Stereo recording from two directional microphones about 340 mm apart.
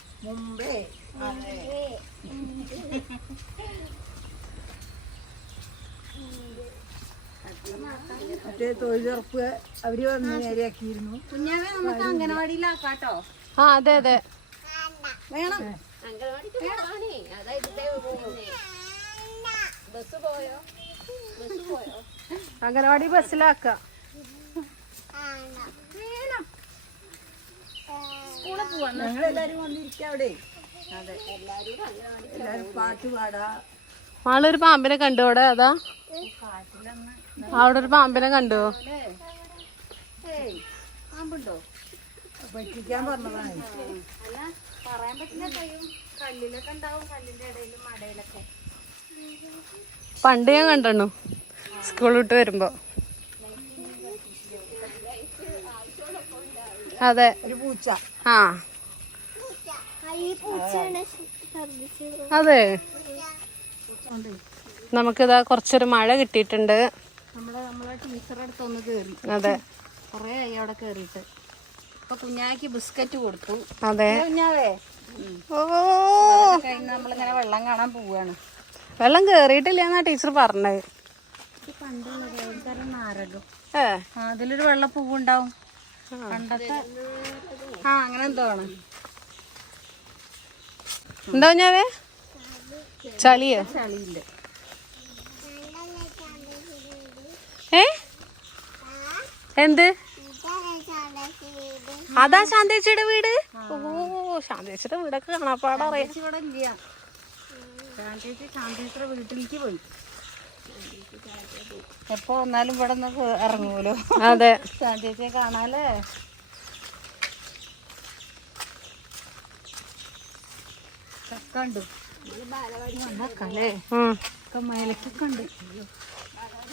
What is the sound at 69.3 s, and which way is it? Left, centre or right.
Speech, centre.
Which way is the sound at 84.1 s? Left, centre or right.
Right.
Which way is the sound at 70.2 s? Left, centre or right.
Centre.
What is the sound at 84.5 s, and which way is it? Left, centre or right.
Speech, right.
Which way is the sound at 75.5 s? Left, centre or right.
Centre.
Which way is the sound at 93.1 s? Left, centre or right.
Centre.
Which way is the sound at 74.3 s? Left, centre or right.
Right.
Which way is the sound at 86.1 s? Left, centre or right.
Centre.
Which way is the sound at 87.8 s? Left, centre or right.
Right.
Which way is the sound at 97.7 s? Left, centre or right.
Centre.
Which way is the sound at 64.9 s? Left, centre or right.
Centre.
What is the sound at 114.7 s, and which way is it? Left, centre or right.
Speech, right.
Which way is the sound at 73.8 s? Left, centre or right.
Centre.